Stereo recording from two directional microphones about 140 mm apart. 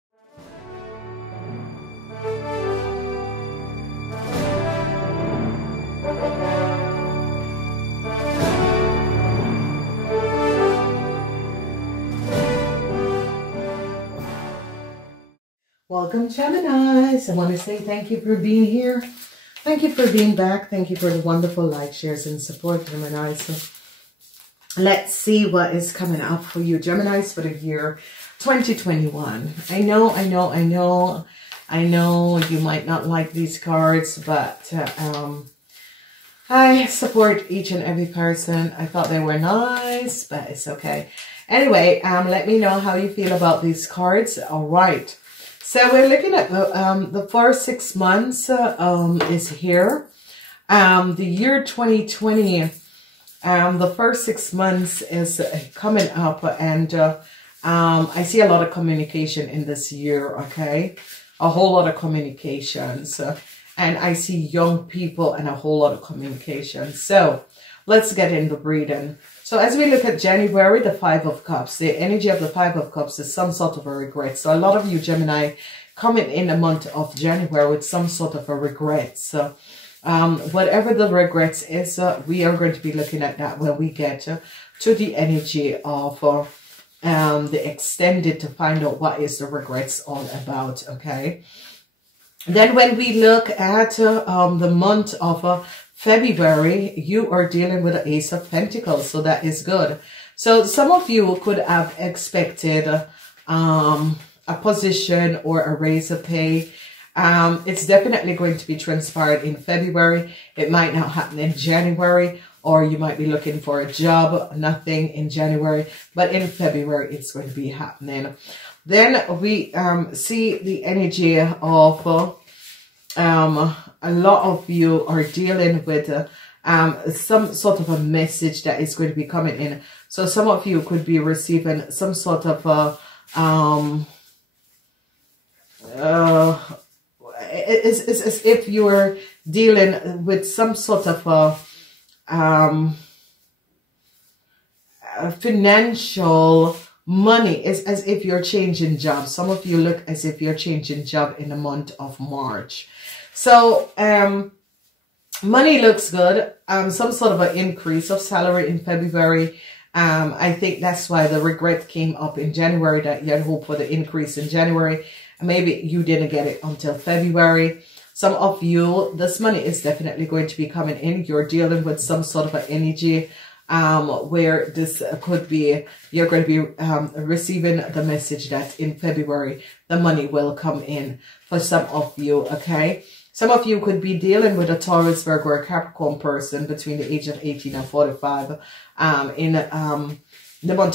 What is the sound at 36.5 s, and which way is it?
A woman's voice, 40° left (ahead or behind).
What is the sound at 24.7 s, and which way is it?
Speech, 30° left (ahead or behind).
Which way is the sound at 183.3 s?
40° left (ahead or behind).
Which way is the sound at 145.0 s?
35° left (ahead or behind).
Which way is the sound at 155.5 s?
40° left (ahead or behind).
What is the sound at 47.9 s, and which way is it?
Speech, 40° left (ahead or behind).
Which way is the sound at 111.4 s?
40° left (ahead or behind).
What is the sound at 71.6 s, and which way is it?
Speech, 40° left (ahead or behind).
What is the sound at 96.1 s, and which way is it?
Speech, 40° left (ahead or behind).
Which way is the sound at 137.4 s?
30° left (ahead or behind).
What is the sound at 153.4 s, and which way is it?
Speech, 40° left (ahead or behind).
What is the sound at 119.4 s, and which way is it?
Speech, 35° left (ahead or behind).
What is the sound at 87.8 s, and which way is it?
Speech, 40° left (ahead or behind).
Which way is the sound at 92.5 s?
40° left (ahead or behind).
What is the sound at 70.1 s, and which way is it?
Speech, 40° left (ahead or behind).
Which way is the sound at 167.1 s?
40° left (ahead or behind).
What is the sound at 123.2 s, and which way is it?
Speech, 35° left (ahead or behind).